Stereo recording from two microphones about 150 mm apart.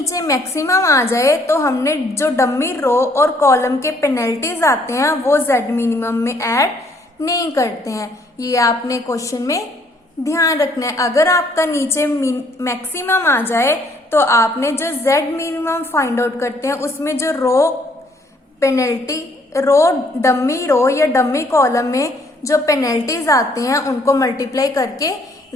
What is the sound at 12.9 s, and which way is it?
A woman's voice, 15° left (ahead or behind).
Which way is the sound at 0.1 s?
20° left (ahead or behind).